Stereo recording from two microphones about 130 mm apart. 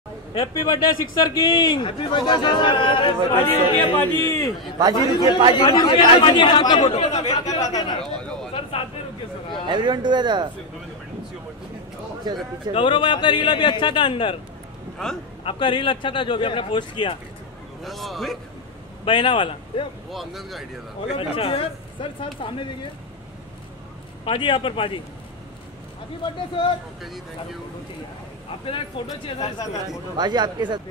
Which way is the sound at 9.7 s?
35° right (ahead or behind).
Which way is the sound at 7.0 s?
60° left (ahead or behind).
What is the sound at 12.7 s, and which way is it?
A man's voice, 40° left (ahead or behind).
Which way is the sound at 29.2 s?
55° left (ahead or behind).